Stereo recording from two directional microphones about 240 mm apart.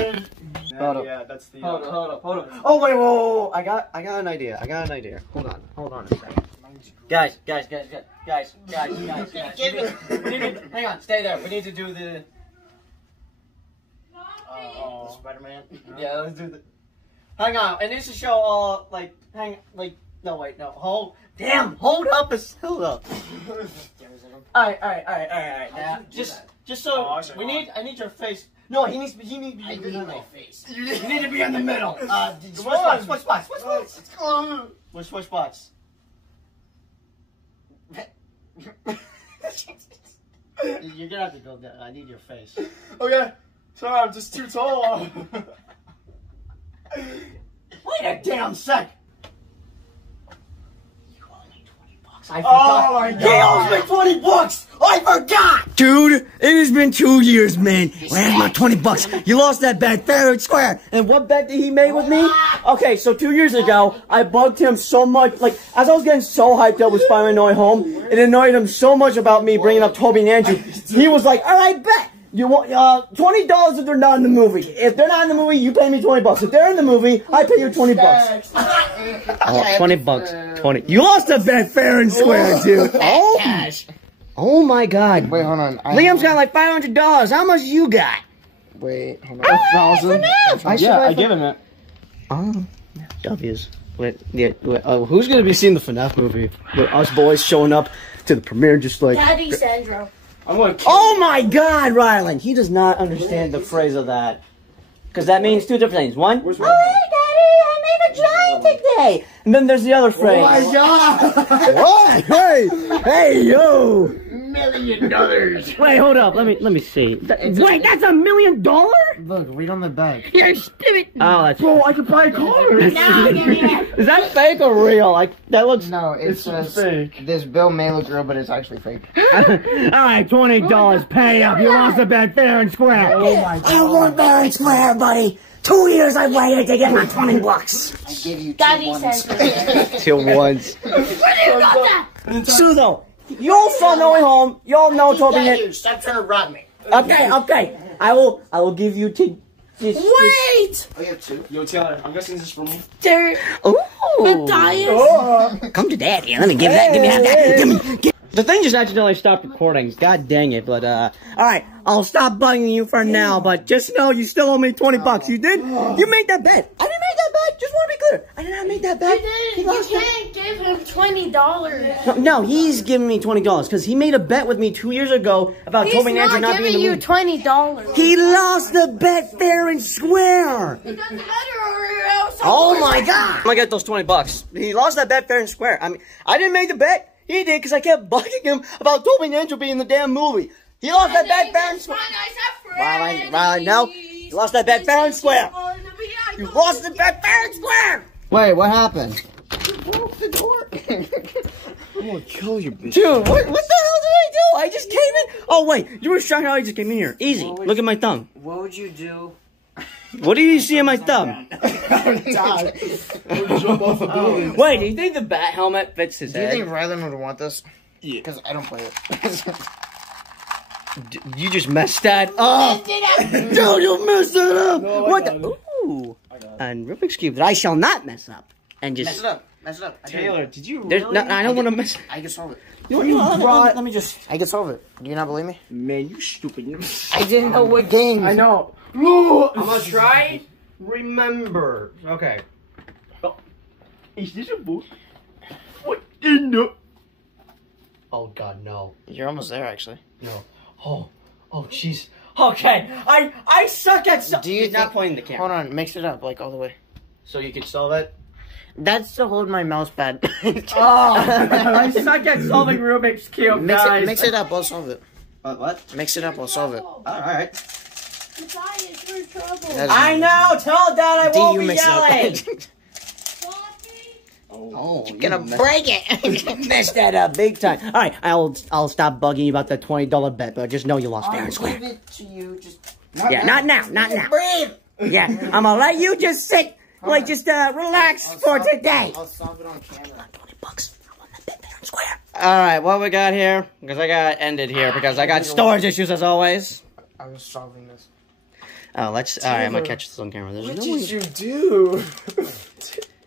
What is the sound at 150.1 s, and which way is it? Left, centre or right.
A child's voice, right.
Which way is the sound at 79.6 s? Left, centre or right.
Centre.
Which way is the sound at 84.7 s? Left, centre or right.
Right.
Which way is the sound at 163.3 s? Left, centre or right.
Centre.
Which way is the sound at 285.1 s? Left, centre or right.
Centre.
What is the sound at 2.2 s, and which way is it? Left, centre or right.
Speech, centre.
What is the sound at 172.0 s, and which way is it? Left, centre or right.
Speech, centre.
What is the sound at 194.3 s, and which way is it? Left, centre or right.
Speech, centre.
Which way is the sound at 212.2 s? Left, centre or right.
Right.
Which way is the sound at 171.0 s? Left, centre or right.
Right.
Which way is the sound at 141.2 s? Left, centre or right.
Right.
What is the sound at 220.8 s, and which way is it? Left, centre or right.
Speech, centre.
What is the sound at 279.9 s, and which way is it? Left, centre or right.
Speech, centre.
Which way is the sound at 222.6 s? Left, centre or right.
Centre.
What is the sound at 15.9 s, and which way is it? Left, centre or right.
Speech, centre.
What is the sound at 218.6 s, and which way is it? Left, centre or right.
Speech, right.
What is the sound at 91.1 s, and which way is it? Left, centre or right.
Speech, left.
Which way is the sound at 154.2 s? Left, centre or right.
Right.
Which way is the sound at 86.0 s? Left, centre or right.
Right.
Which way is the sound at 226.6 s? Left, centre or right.
Centre.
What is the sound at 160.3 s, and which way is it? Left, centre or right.
Speech, right.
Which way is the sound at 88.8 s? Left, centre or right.
Centre.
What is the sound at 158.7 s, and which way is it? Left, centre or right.
Speech, right.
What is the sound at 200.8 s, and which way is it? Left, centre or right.
Speech, left.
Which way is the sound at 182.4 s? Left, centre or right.
Centre.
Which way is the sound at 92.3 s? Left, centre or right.
Centre.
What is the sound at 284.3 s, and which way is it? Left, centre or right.
Speech, centre.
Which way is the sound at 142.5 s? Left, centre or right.
Right.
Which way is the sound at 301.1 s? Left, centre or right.
Centre.